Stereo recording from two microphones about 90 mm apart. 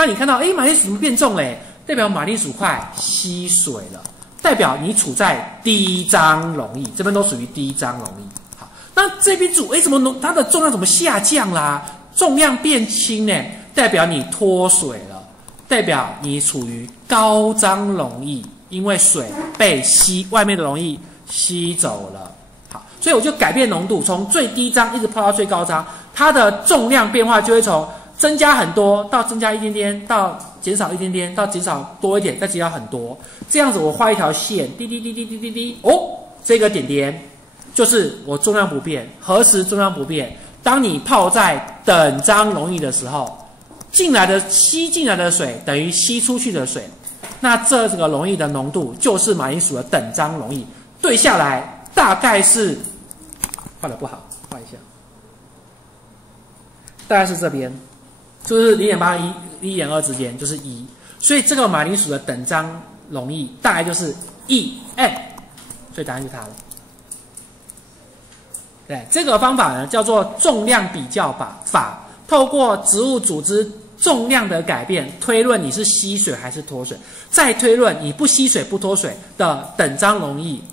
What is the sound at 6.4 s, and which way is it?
A woman's voice, centre (ahead or behind).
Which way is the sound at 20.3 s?
5° right (ahead or behind).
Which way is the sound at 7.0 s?
15° right (ahead or behind).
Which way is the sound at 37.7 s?
15° right (ahead or behind).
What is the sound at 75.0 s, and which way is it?
A woman's voice, centre (ahead or behind).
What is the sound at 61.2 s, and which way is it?
A woman's voice, 10° right (ahead or behind).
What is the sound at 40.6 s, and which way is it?
A woman's voice, 10° right (ahead or behind).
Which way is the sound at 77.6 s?
10° right (ahead or behind).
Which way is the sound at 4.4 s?
20° right (ahead or behind).